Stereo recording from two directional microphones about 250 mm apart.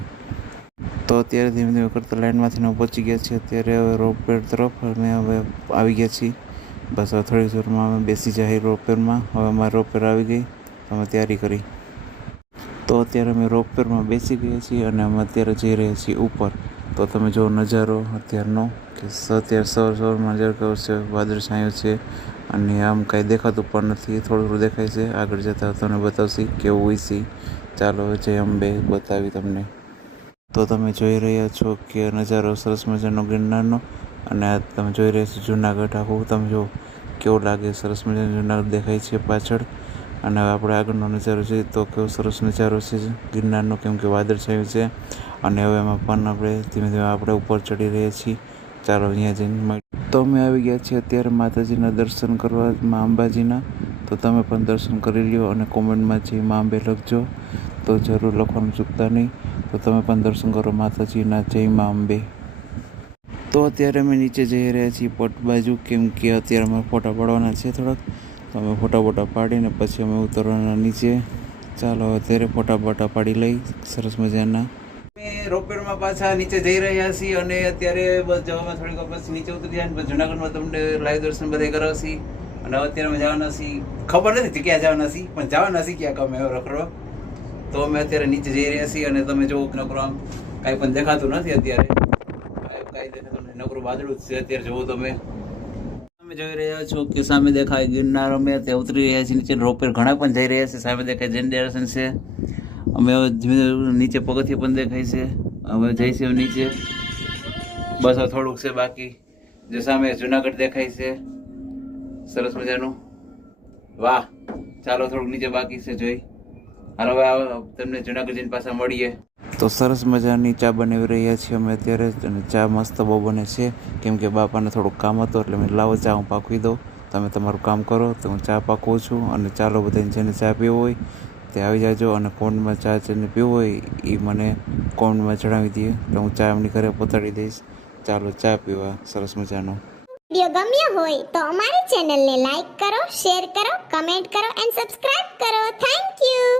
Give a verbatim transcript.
તો અત્યારે ધીમે ધીમે કરતાં લાઇનમાંથી પહોંચી ગયા છીએ. અત્યારે હવે રોપવેર તરફ અમે હવે આવી ગયા છીએ. બસ હવે થોડીક વારમાં અમે બેસી જાય રોપવેરમાં. હવે અમારે રોપવેર આવી ગઈ, અમે તૈયારી કરી. તો અત્યારે અમે રોપવેરમાં બેસી ગયા છીએ અને અમે અત્યારે જઈ રહ્યા છીએ ઉપર. તો તમે જો નજારો અત્યારનો કે અત્યારે સવાર સવારમાં નજારો કેવો છે, વાદળ છાંયો છે અને આમ કાંઈ દેખાતું પણ નથી, થોડું થોડું દેખાય છે. આગળ જતાં તમને બતાવશી કેવું હોય છે. ચાલો જય અંબે બતાવી તમને. તો તમે જોઈ રહ્યા છો કે નજારો સરસ મજાનો ગિરનારનો, અને આ તમે જોઈ રહ્યા છો જૂનાગઢ આખું. તમે જો કેવું લાગે, સરસ મજાનું જૂનાગઢ દેખાય છે પાછળ. અને હવે આપણે આગળનો નજારો જોઈએ તો કેવો સરસ નજારો છે ગિરનારનો, કેમ કે વાદળ છાયું છે. અને હવે એમાં પણ આપણે ધીમે ધીમે આપણે ઉપર ચડી રહ્યા છીએ. ચાલો અહીંયા જઈને મળી. તો અમે આવી ગયા છીએ અત્યારે માતાજીના દર્શન કરવા, મા અંબાજીના. તો તમે પણ દર્શન કરી લ્યો અને કોમેન્ટમાં જઈ મા અંબે લખજો, તો જરૂર લખવાનું ચૂકતા નહીં. તો તમે પણ દર્શન કરો માતાજીના. જય મા અંબે. તો અત્યારે અમે નીચે જઈ રહ્યા છીએ પટ બાજુ, કેમ કે અત્યારે અમે ફોટા પાડવાના છે થોડાક. તો અમે ફોટા બોટા પાડીને પછી અમે ઉતરવાના નીચે. ચાલો અત્યારે ફોટા બોટા પાડી લઈ સરસ મજાના. અમે રોપવેરમાં પાછા નીચે જઈ રહ્યા છીએ અને અત્યારે બસ જવામાં થોડીક પછી નીચે ઉતરી જાય ને પછી જૂનાગઢમાં તમને લાઈવ દર્શન બધા કરાવશી. અને અત્યારે અમે જવાના છીએ, ખબર નથી ક્યાં જવાના છીએ, પણ જવાના છીએ ક્યાંક અમે રખડવા. તો અમે અત્યારે નીચે જઈ રહ્યા છીએ અને તમે જો નકરો આમ કાંઈ પણ દેખાતું નથી અત્યારે, કાંઈ દેખાતું નથી, નકરું વાદળું જ છે અત્યારે. જુઓ તમે તમે જોઈ રહ્યા છો કે સામે દેખાય ગિરનાર. અમે ત્યાં ઉતરી રહ્યા છીએ નીચે. રોપવેર ઘણા પણ જઈ રહ્યા છે. સામે દેખાય જૈન ડેરેશન છે. અમે હવે ધીમે ધીમે નીચે પગથિયા પણ દેખાય છે. હવે જઈશું નીચે. બસ હવે થોડુંક છે બાકી. જે સામે જુનાગઢ દેખાય છે સરસ મજાનું. વાહ, ચાલો થોડુંક નીચે બાકી છે જોઈ. હાલો હવે તમને જુનાગઢ જઈને પાછા મળીએ. તો સરસ મજાની ચા બનાવી રહ્યા છીએ અમે અત્યારે, અને ચા મસ્ત બહુ બને છે. કેમ કે બાપાને થોડુંક કામ હતું એટલે મેં લાવો ચા હું પાકવી દઉં, તમે તમારું કામ કરો. તો હું ચા પાકવું છું. અને ચાલો બધાને જેને ચા પીવો હોય તે આવી જાજો, અને કોમેન્ટમાં ચા જેને પીવું હોય એ મને કોમેન્ટમાં જણાવી દઈએ, એટલે હું ચા એમની ઘરે પહોંચાડી દઈશ. ચાલો ચા પીવા સરસ મજાનો. વિડીયો ગમ્યો હોય તો અમારી ચેનલને લાઈક કરો, શેર કરો, કમેન્ટ કરો એન્ડ સબસ્ક્રાઇબ કરો. Thank you.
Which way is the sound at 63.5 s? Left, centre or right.
Right.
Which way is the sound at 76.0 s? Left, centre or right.
Centre.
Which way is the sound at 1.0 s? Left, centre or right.
Right.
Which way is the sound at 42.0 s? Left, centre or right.
Right.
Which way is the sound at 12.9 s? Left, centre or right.
Right.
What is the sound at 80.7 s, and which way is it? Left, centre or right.
Speech, centre.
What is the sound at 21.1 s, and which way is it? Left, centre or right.
Speech, centre.